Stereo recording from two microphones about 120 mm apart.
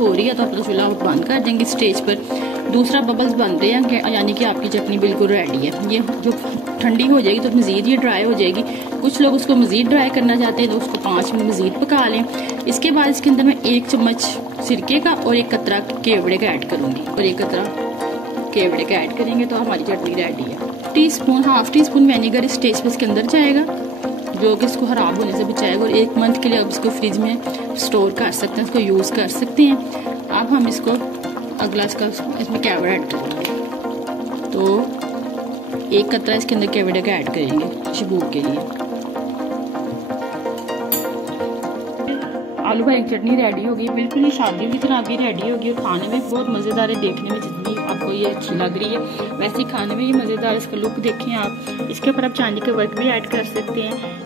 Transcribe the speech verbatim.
हो रही है तो आप चूल्हा बंद कर देंगे। स्टेज पर दूसरा बबल्स बन रहे हैं, यानी कि आपकी चटनी बिल्कुल रेडी है। ये जो ठंडी हो जाएगी तो मज़ीद ये ड्राई हो जाएगी। कुछ लोग उसको मज़ीद ड्राई करना चाहते हैं तो उसको पाँच मिनट मज़ीद पका लें। इसके बाद इसके अंदर मैं एक चम्मच सिरके का और एक कतरा केवड़े का ऐड करूँगी और एक कतरा केवड़े का ऐड करेंगे तो हमारी चटनी रेडी है। Tea spoon half tea spoon vinegar इस स्टेज पर इसके अंदर जाएगा, जो कि इसको ख़राब होने से बचाएगा और एक मंथ के लिए आप इसको फ्रिज में स्टोर कर सकते हैं, इसको यूज़ कर सकते हैं। अब हम इसको अगला इसका इसमें केवड़ा ऐड करेंगे, तो एक कतरा इसके अंदर केवड़े का ऐड करेंगे खुशबू के लिए। आलू भाई की चटनी रेडी होगी, बिल्कुल ही शादियों की तरह आपकी रेडी होगी और खाने में बहुत मज़ेदार है। देखने में जितनी आपको ये अच्छी लग रही है वैसे ही खाने में ये मज़ेदार, इसका लुक देखें आप। इसके ऊपर आप चांदी का वर्क भी ऐड कर सकते हैं।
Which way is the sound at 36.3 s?
80° right.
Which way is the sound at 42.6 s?
35° right (ahead or behind).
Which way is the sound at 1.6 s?
90° right.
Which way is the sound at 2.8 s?
70° right (ahead or behind).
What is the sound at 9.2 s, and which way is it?
A woman's voice, 60° right (ahead or behind).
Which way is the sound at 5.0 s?
85° right.